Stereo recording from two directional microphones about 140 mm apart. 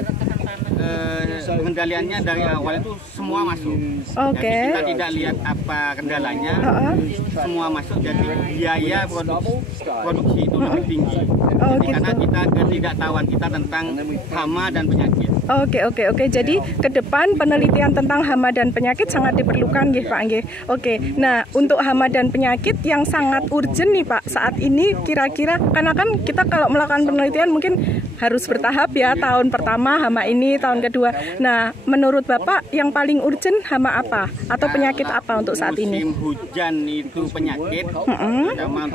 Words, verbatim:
Eh, pengendaliannya dari awal itu semua masuk. Oke. Okay. Kita tidak lihat apa kendalanya, uh-uh. semua masuk. Jadi biaya produksi, produksi itu lebih tinggi. Oh, jadi, gitu. Karena kita ketidaktahuan kita tentang hama dan penyakit. Oke okay, oke okay, oke. Okay. Jadi ke depan penelitian tentang hama dan penyakit sangat diperlukan, nggih Pak nggih. Oke. Nah untuk hama dan penyakit yang sangat urgent nih Pak saat ini kira-kira, karena kan kita kalau melakukan penelitian mungkin harus bertahap ya. Tahun pertama hama ini, tahun kedua. Nah, menurut Bapak yang paling urgent hama apa atau penyakit apa untuk saat ini? Musim hujan itu penyakit, mm-hmm.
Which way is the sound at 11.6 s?
10° left (ahead or behind).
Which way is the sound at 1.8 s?
10° left (ahead or behind).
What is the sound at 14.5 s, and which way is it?
Speech, centre (ahead or behind).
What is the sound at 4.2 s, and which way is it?
Speech, 5° left (ahead or behind).